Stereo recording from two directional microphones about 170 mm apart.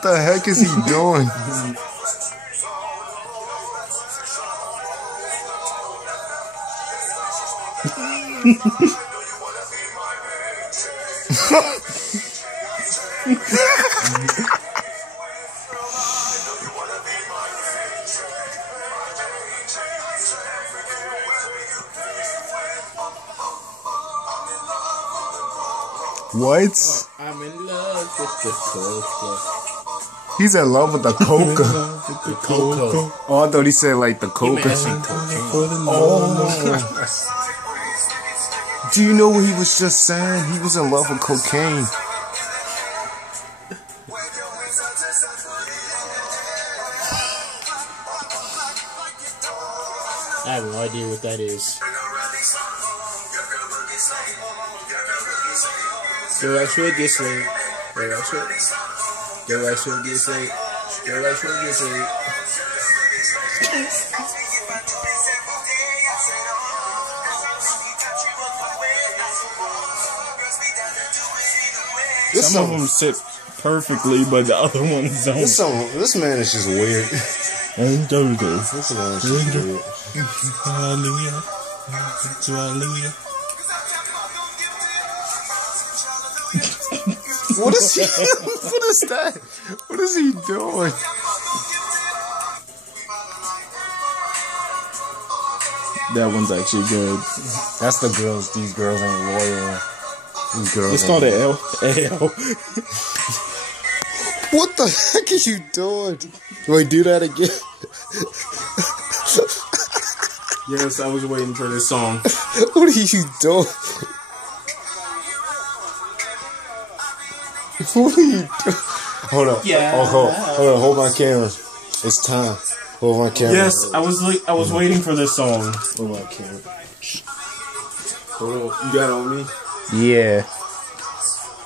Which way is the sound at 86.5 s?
50° right (ahead or behind).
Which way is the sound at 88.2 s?
15° right (ahead or behind).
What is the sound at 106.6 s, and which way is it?
Speech, 30° right (ahead or behind).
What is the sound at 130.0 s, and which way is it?
Speech, 20° right (ahead or behind).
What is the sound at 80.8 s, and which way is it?
Speech, 40° right (ahead or behind).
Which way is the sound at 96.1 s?
25° right (ahead or behind).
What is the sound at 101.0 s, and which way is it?
Speech, 35° right (ahead or behind).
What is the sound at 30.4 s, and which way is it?
Speech, 20° right (ahead or behind).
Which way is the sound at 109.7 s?
20° right (ahead or behind).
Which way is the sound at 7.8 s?
15° right (ahead or behind).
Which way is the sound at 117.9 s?
25° right (ahead or behind).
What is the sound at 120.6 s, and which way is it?
Speech, 35° right (ahead or behind).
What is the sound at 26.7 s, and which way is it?
Music, 15° right (ahead or behind).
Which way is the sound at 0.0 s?
5° right (ahead or behind).